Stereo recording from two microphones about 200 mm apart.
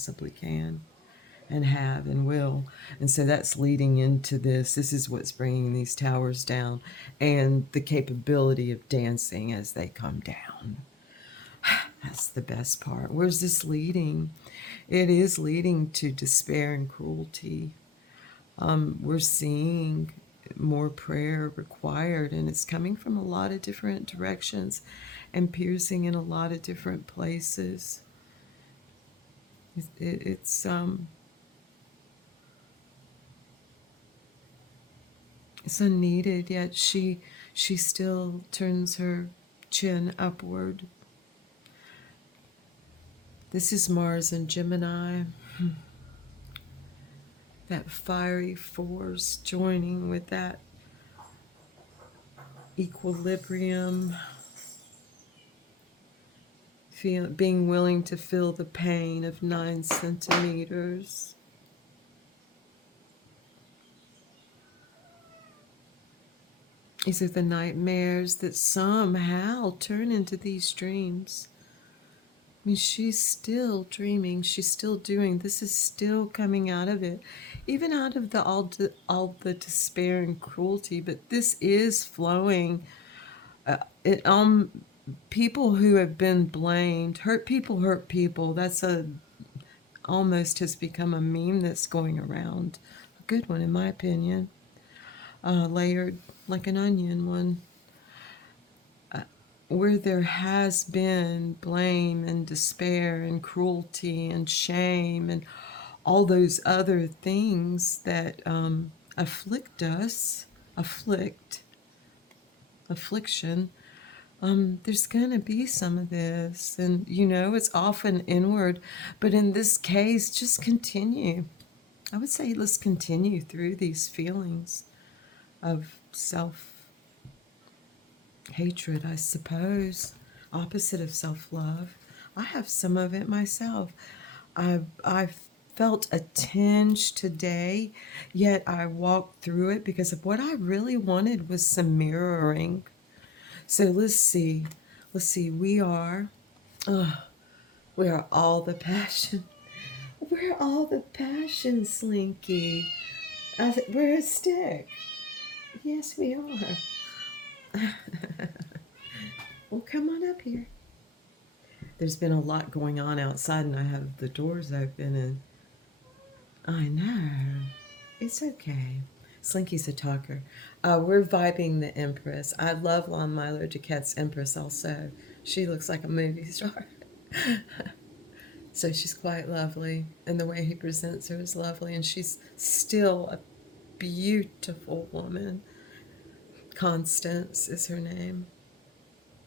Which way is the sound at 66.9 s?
55° left (ahead or behind).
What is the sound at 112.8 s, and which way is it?
Speech, 55° left (ahead or behind).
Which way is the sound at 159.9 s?
55° left (ahead or behind).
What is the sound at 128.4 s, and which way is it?
Speech, 55° left (ahead or behind).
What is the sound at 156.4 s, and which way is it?
Speech, 50° left (ahead or behind).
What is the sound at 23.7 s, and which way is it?
Speech, 55° left (ahead or behind).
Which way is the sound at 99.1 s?
55° left (ahead or behind).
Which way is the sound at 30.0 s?
55° left (ahead or behind).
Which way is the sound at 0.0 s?
55° left (ahead or behind).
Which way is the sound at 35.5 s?
55° left (ahead or behind).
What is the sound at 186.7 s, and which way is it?
Speech, 55° left (ahead or behind).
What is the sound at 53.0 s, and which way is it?
Speech, 55° left (ahead or behind).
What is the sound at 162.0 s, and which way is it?
Speech, 55° left (ahead or behind).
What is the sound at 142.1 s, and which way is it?
Speech, 55° left (ahead or behind).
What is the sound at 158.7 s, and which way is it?
Cat, 55° left (ahead or behind).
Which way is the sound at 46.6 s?
55° left (ahead or behind).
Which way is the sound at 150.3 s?
50° left (ahead or behind).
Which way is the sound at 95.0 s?
55° left (ahead or behind).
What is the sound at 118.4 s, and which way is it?
Speech, 60° left (ahead or behind).